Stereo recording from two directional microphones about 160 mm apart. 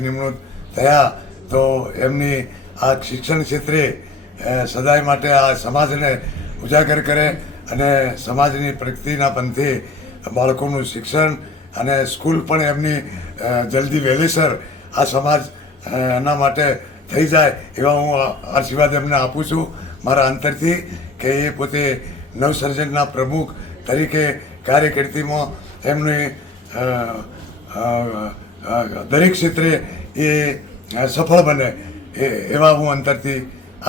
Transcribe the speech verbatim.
નિમણૂક થયા તો એમની આ શિક્ષણ ક્ષેત્રે સદાય માટે આ સમાજને ઉજાગર કરે અને સમાજની પ્રગતિના પંથે બાળકોનું શિક્ષણ અને સ્કૂલ પણ એમની જલ્દી વહેલીસર આ સમાજ એના માટે થઈ જાય એવા હું આશીર્વાદ એમને આપું છું મારા અંતરથી કે એ પોતે નવસર્જનના પ્રમુખ તરીકે કાર્યકર્તીમાં એમની દરેક ક્ષેત્રે એ સફળ બને એ એવા હું અંતરથી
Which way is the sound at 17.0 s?
40° left (ahead or behind).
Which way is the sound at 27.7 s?
40° left (ahead or behind).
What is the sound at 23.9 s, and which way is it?
A man's voice, 35° left (ahead or behind).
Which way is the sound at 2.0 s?
40° left (ahead or behind).